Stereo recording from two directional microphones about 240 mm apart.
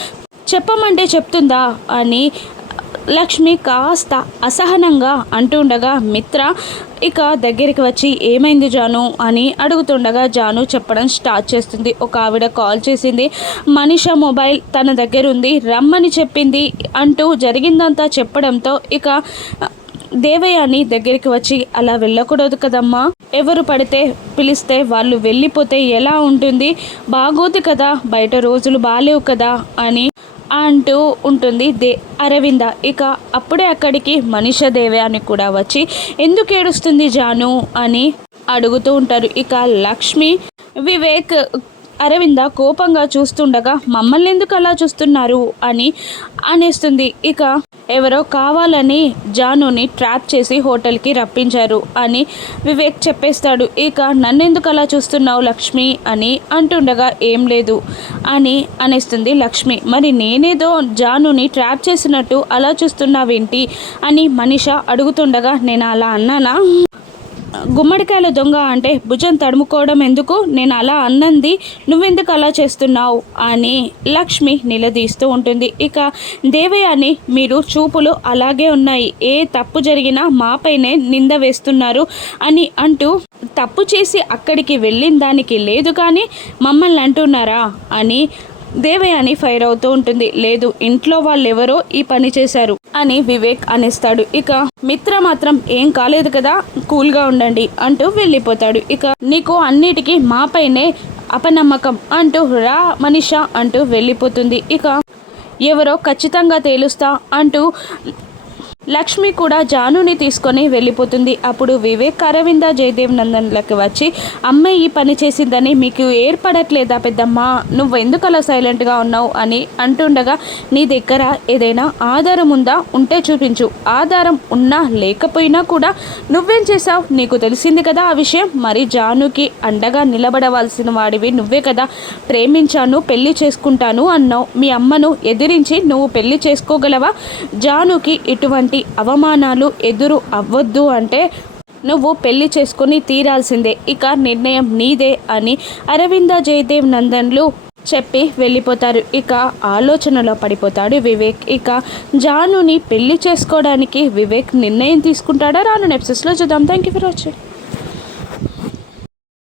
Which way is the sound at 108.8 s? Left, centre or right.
Left.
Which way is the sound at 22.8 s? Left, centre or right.
Centre.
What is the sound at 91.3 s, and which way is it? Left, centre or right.
A woman's voice, left.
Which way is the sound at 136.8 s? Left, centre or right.
Left.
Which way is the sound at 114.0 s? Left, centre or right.
Left.